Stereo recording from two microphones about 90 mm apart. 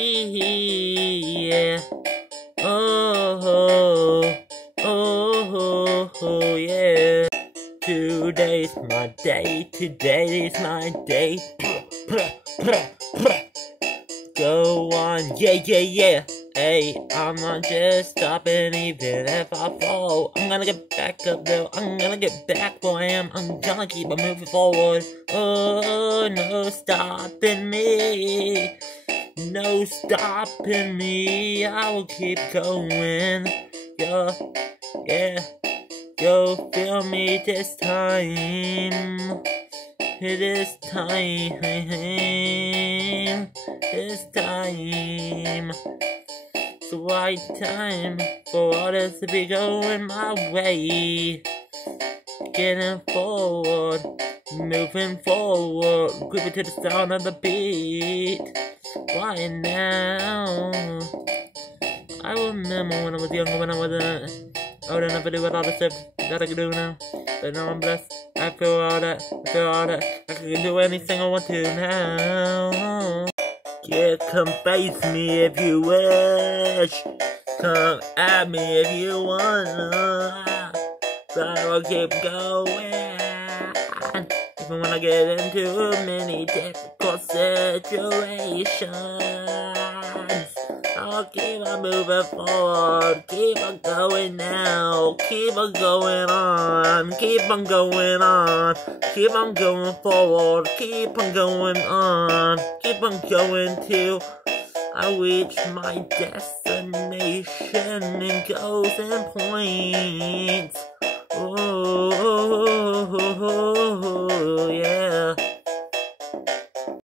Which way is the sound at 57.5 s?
15° left (ahead or behind).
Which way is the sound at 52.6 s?
10° left (ahead or behind).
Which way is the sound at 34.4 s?
40° right (ahead or behind).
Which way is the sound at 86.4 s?
40° right (ahead or behind).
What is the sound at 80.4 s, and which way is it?
Music, 45° right (ahead or behind).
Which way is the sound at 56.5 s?
15° left (ahead or behind).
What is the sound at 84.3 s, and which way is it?
Music, 40° right (ahead or behind).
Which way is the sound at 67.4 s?
15° left (ahead or behind).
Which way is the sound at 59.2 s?
15° left (ahead or behind).